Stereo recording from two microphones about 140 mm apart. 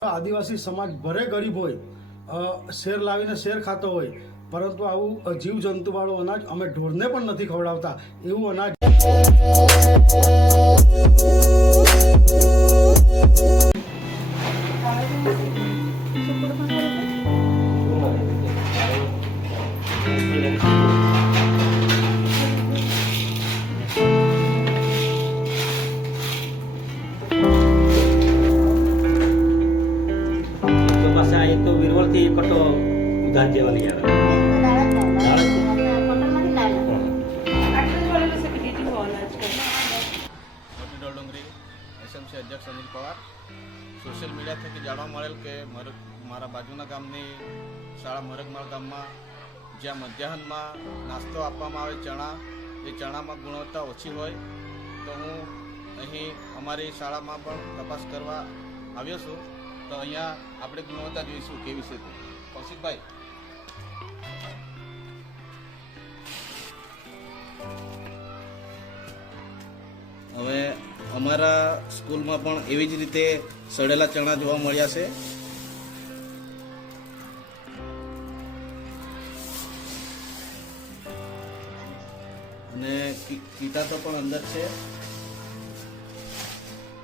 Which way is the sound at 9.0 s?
Centre (ahead or behind).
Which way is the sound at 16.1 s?
Centre (ahead or behind).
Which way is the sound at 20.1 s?
Centre (ahead or behind).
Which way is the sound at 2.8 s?
35° left (ahead or behind).